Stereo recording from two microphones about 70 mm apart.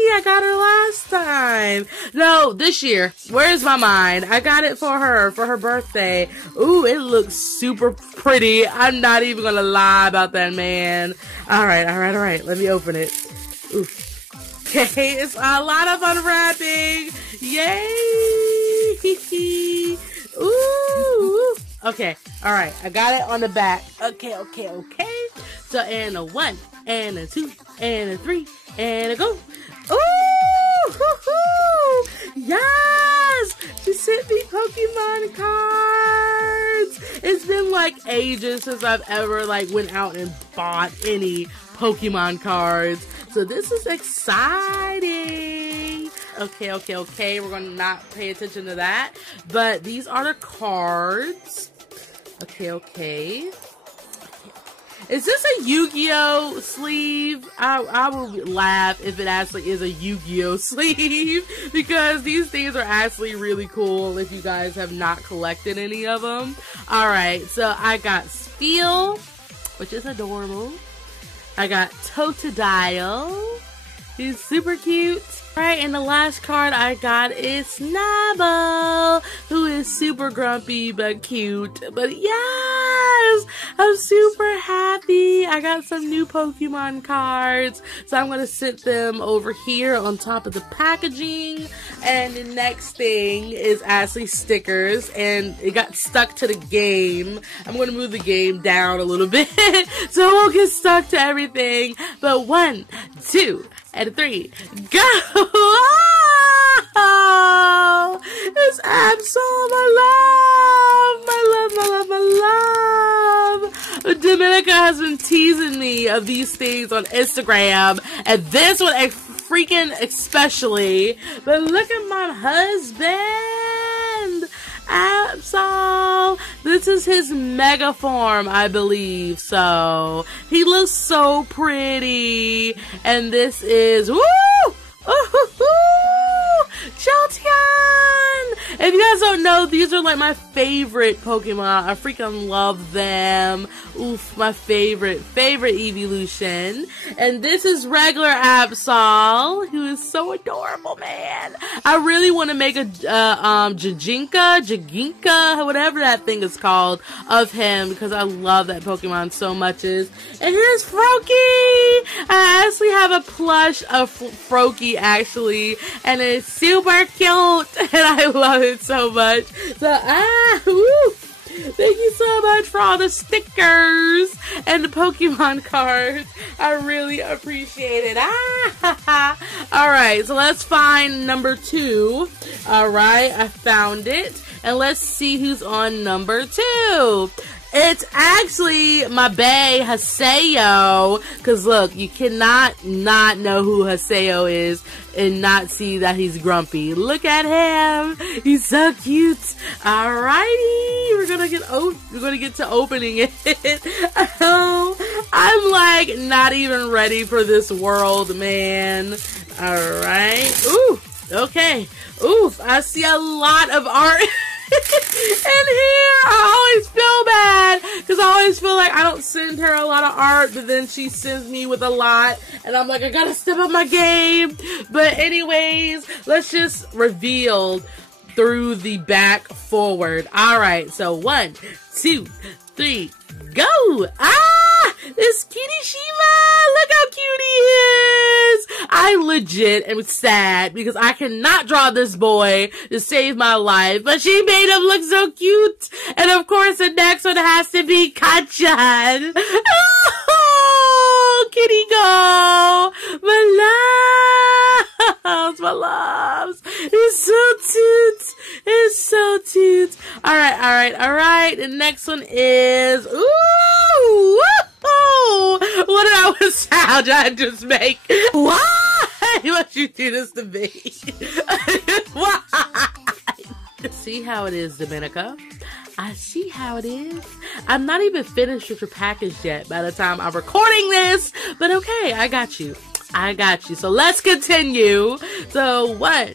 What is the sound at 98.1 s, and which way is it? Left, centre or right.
Speech, centre.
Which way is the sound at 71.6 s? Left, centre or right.
Right.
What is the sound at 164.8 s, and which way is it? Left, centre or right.
Speech, centre.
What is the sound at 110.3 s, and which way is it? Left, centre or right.
Speech, right.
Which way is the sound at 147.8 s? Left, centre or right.
Right.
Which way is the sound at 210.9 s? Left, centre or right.
Centre.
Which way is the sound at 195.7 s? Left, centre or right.
Right.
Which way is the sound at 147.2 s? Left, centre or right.
Right.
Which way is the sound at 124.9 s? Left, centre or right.
Right.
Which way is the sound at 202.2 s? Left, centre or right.
Right.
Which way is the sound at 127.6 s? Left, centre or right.
Centre.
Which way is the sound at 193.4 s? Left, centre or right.
Right.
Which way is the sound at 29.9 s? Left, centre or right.
Right.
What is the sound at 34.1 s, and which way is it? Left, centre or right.
Speech, right.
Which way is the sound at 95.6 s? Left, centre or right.
Centre.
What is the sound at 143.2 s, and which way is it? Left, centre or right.
Music, right.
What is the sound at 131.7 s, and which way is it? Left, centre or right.
Speech, centre.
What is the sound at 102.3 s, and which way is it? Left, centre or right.
Speech, centre.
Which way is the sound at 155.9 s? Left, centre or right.
Right.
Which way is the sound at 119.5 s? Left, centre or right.
Centre.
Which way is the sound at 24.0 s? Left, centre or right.
Right.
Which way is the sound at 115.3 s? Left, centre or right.
Right.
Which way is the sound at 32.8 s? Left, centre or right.
Centre.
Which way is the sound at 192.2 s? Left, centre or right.
Centre.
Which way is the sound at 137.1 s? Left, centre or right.
Right.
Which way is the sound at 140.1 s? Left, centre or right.
Right.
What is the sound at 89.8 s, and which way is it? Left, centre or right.
Speech, right.